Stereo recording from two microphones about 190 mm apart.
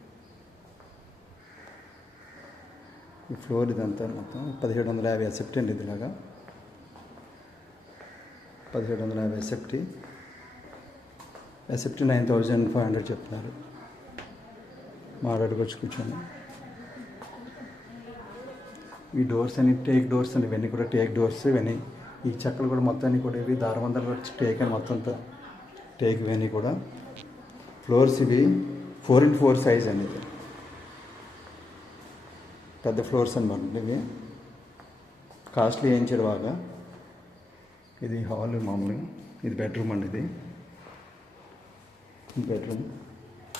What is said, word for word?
ఈ ఫ్లోర్ ఇదంతా మొత్తం పదిహేడు వందల యాభై ఎసెప్టీ అండి. ఇదిలాగా పదిహేడు వందల యాభై ఎసెప్టీ ఎసెప్టీ నైన్ థౌజండ్ ఫైవ్ హండ్రెడ్ చెప్తున్నారు. మాట్లాడుకొచ్చి కూర్చొని ఈ డోర్స్ అని టేక్ డోర్స్ అండి. ఇవన్నీ కూడా టేక్ డోర్స్. ఇవన్నీ ఈ చెక్కలు కూడా మొత్తాన్ని కూడా ఇవి దారవందలు వచ్చి టేక్ అని మొత్తం టేక్. ఇవన్నీ కూడా ఫ్లోర్స్ ఇవి ఫోర్ ఇంటూ ఫోర్ సైజ్ అండి. ఇది పెద్ద ఫ్లోర్స్ అనమాట. ఇవి కాస్ట్లీ వేయించాడు బాగా. ఇది హాల్ మామూలుగా. ఇది బెడ్రూమ్ అండి. ఇది బెడ్రూమ్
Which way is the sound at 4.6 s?
20° left (ahead or behind).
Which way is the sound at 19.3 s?
10° left (ahead or behind).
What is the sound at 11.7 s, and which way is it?
Speech, 15° left (ahead or behind).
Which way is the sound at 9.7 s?
20° left (ahead or behind).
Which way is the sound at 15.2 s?
15° left (ahead or behind).